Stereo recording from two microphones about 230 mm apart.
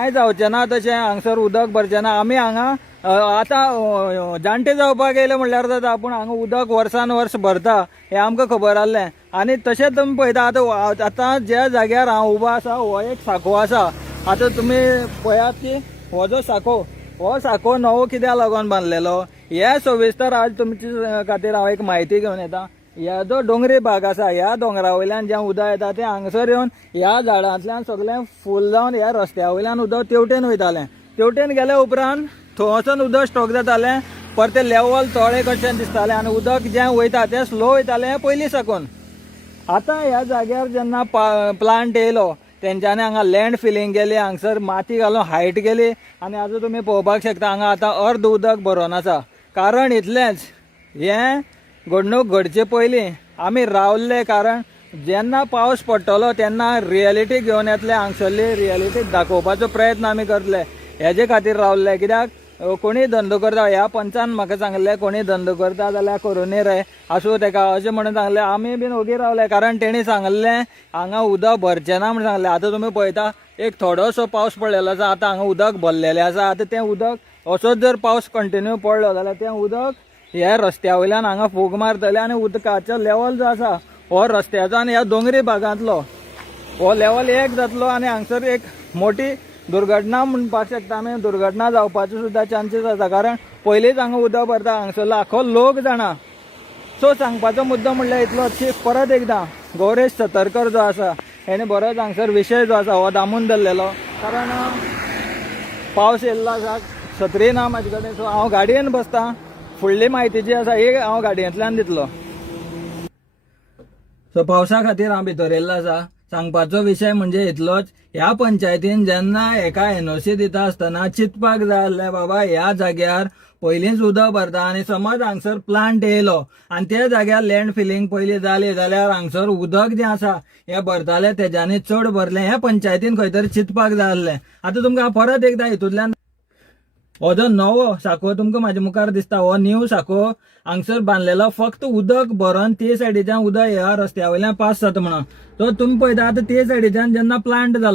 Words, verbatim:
काय जावचें ना तशें हांगसर उदक भरचें ना. आमी हांगा आतां जाणटे जावपाक येयले म्हणल्यार जाता, पूण हांगा उदक वर्सान वर्स भरता हें आमकां खबर आसलें. आनी तशेंच तुमी पळयता आतां आतां ज्या जाग्यार हांव उबो आसा हो एक साखो आसा. आतां तुमी पळयात की हो जो साखो हो साखो नवो कित्याक लागून बांदलेलो हे सविस्तर आज तुमचे खातीर हांव एक म्हायती घेवन येता. ह्या जो डोंगरी भाग आसा ह्या दोंगरा वयल्यान जें उदक येता तें हांगसर येवन ह्या झाडांतल्यान सगळें फूल जावन ह्या रस्त्या वयल्यान उदक तेवटेन वयतालें. तेवटेन गेल्या उपरांत थंय वचून उदक स्टॉक जातालें, परतें लेवल थोडें कशें दिसतालें आनी उदक जें वयता तें स्लो वयतालें पयलीं साकून. आतां ह्या जाग्यार जेन्ना प्लांट येयलो तेंच्यांनी हांगा लँड फिलिंग केली, हांगसर माती घालून हायट केली आनी आतां तुमी पळोवपाक शकता हांगा आतां अर्द उदक भरोन आसा. कारण इतलेंच, हें घडणूक घडचे पयलीं आमी रावल्ले, कारण जेन्ना पावस पडटलो तेन्ना रियलिटी घेवन येतले, हांगसरली रियलिटी दाखोवपाचो प्रयत्न आमी करतले. हेजे खातीर रावल्ले. कित्याक कोणी धंदो करता ह्या पंचान म्हाका सांगलें कोणी धंदो करता जाल्यार करूनी रे आसूं तेका अशें म्हणून सांगलें. आमी बीन ओगी रावले कारण तेणी सांगलें हांगा उदक भरचें ना म्हणून सांगलें. आतां तुमी पळयता एक थोडोसो पावस पडलेलो आसा, आतां हांगा उदक भरलेलें आसा. आतां तें उदक असोच जर पावस कंटिन्यू पडलो जाल्यार तें उदक ह्या रस्त्या वयल्यान हांगा फूग मारतलें आनी उदकाचो लेवल जो आसा हो रस्त्याचो आनी ह्या दोंगरी भागांतलो हो लेवल एक जातलो आनी हांगसर एक मोठी दुर्घटना म्हणपाक शकता आमी. दुर्घटना जावपाचो सुद्दां चान्सीस आसा, कारण पयलींच हांगा उदक भरता, हांगसरलो आख्खो लोक जाणा. सो सांगपाचो मुद्दो म्हणल्यार इतलोच की परत एकदां गौरेश सतरकर जो आसा हेणे बरोच हांगसर विशय जो आसा हो दामून धरलेलो. कारण पावस येयल्लो आसा, छत्री ना म्हाजे कडेन, सो हांव गाडयेन बसतां. फुडली म्हायती जी आसा ही हांव गाडयेंतल्यान दितलो. सो पावसा खातीर हांव भितर येयल्लो आसा. सांगपाचो विशय म्हणजे इतलोच, ह्या पंचायतीन जेन्ना एका एनओसी दिता आसतना चिंतपाक जाय आसलें बाबा ह्या जाग्यार पयलींच उदक भरता आनी समज हांगसर प्लांट येयलो आनी त्या जाग्यार लँड फिलिंग पयलीं जाली जाल्यार हांगसर उदक जें आसा हें भरतालें तेज्यांनी चड भरलें. ह्या पंचायतीन खंय तरी चिंतपाक जाय आसलें. आतां तुमकां परत एकदां हितूंतल्यान हो जो नवो साखो तुमकां म्हाजे मुखार दिसता हो न्यू साखो हांगसर बांदलेलो फक्त उदक भरोन ते सायडीच्यान उदक ह्या रस्त्या वयल्यान पास जाता म्हणून. तो तुमी पळयता आतां ते सायडीच्यान जेन्ना प्लांट जालो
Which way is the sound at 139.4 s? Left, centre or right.
Centre.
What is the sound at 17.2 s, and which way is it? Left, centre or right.
Speech, centre.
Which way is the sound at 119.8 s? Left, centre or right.
Centre.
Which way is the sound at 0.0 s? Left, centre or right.
Centre.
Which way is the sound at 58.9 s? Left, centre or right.
Centre.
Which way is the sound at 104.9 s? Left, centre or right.
Right.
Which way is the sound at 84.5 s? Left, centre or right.
Centre.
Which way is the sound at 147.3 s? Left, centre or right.
Left.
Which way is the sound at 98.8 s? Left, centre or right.
Centre.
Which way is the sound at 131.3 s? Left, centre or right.
Centre.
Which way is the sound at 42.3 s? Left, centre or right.
Centre.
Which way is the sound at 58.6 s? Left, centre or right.
Left.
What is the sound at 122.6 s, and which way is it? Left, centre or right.
A man's voice, centre.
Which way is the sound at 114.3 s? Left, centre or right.
Centre.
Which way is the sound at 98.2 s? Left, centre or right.
Right.